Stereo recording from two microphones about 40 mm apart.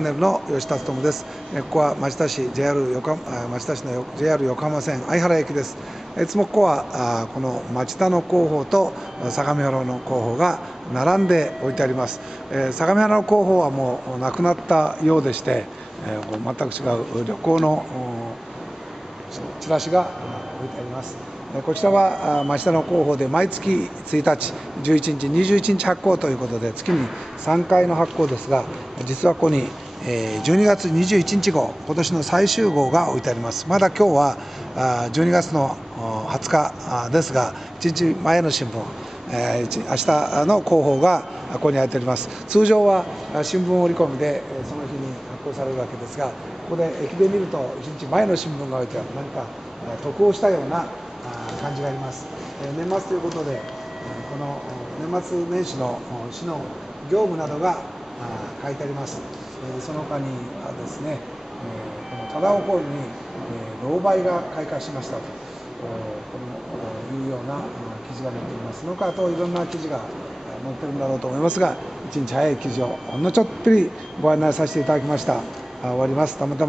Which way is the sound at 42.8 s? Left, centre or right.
Centre.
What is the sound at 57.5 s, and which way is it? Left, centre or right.
Speech, centre.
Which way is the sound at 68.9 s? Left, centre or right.
Centre.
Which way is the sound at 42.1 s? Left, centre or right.
Right.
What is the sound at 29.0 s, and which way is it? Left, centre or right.
Speech, right.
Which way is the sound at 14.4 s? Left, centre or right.
Right.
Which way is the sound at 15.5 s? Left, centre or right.
Centre.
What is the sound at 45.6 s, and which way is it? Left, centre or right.
Speech, centre.